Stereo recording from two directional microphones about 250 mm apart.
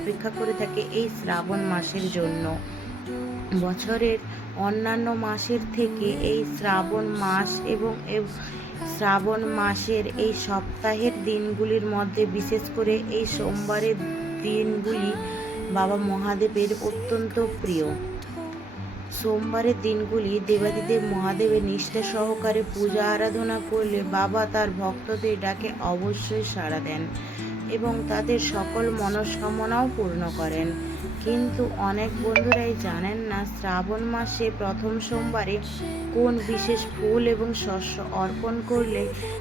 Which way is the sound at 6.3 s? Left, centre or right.
Centre.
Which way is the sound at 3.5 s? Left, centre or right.
Centre.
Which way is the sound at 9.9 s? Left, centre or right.
Left.